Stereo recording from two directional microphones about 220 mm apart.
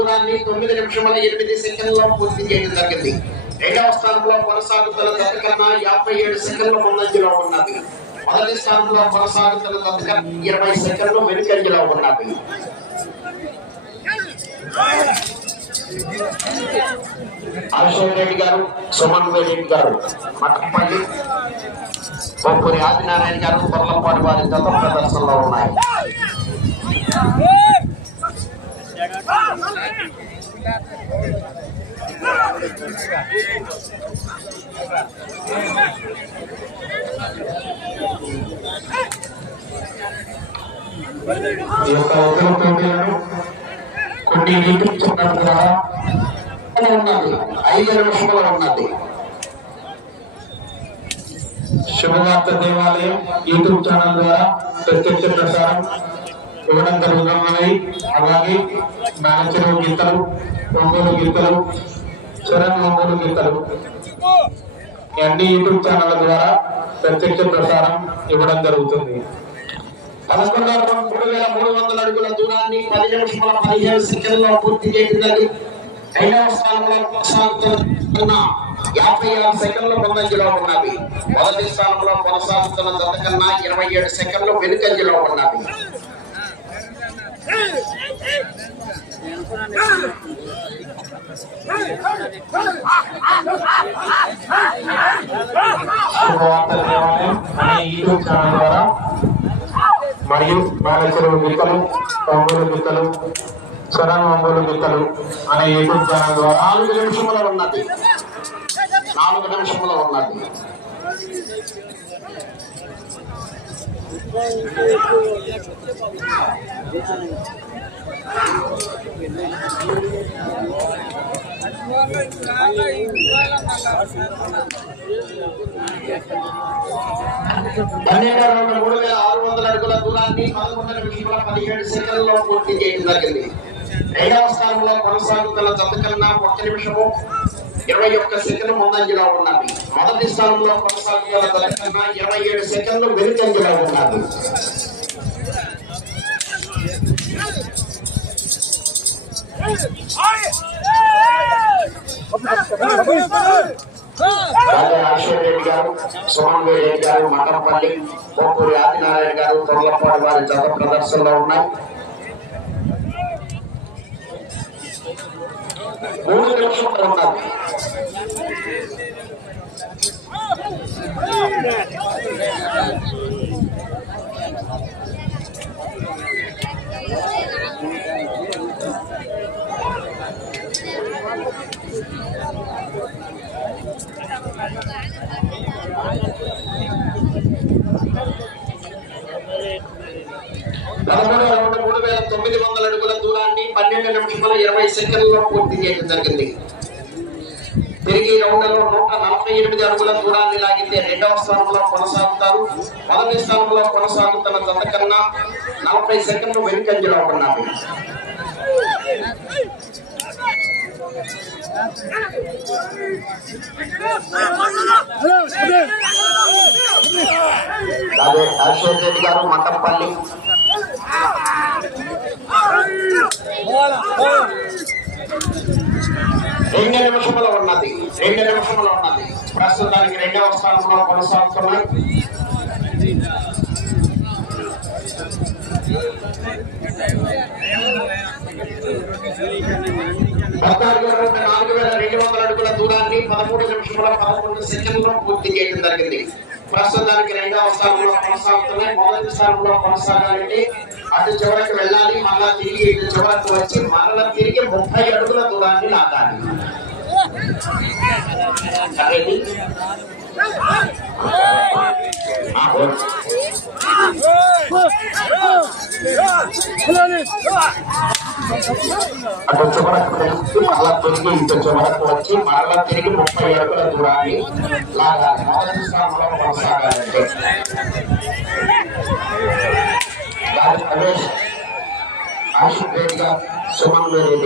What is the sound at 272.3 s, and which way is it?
A man's voice, 30° right (ahead or behind).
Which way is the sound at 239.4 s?
50° right (ahead or behind).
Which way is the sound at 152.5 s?
Centre (ahead or behind).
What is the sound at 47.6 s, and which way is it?
A man's voice, 50° right (ahead or behind).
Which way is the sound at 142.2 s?
45° left (ahead or behind).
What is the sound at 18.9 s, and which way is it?
A man's voice, 25° left (ahead or behind).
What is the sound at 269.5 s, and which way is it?
A man's voice, 10° right (ahead or behind).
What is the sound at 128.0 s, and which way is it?
A man's voice, 45° left (ahead or behind).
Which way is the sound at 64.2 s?
45° left (ahead or behind).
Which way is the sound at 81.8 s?
55° right (ahead or behind).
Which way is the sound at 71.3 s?
50° right (ahead or behind).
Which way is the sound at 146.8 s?
5° right (ahead or behind).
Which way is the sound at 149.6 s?
5° right (ahead or behind).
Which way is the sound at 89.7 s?
10° left (ahead or behind).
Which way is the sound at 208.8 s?
5° right (ahead or behind).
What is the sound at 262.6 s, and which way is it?
Bow-wow, 30° left (ahead or behind).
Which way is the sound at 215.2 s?
40° left (ahead or behind).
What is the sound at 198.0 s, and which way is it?
A man's voice, 50° right (ahead or behind).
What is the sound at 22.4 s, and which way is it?
Speech, 5° left (ahead or behind).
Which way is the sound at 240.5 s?
45° left (ahead or behind).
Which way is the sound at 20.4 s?
15° left (ahead or behind).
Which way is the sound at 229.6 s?
35° left (ahead or behind).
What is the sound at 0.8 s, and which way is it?
A man's voice, 45° left (ahead or behind).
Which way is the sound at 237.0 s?
45° right (ahead or behind).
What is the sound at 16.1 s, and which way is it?
Speech, 40° right (ahead or behind).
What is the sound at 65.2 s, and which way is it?
A man's voice, 50° right (ahead or behind).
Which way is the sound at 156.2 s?
35° right (ahead or behind).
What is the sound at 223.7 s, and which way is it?
Chatter, 20° right (ahead or behind).